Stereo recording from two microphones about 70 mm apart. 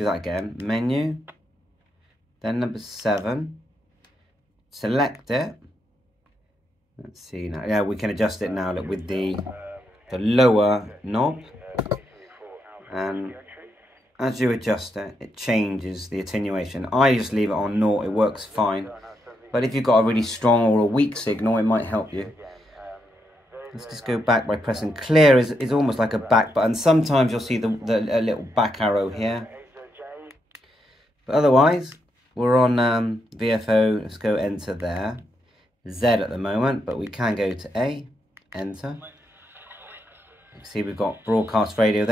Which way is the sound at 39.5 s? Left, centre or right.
Right.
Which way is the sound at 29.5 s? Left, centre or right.
Right.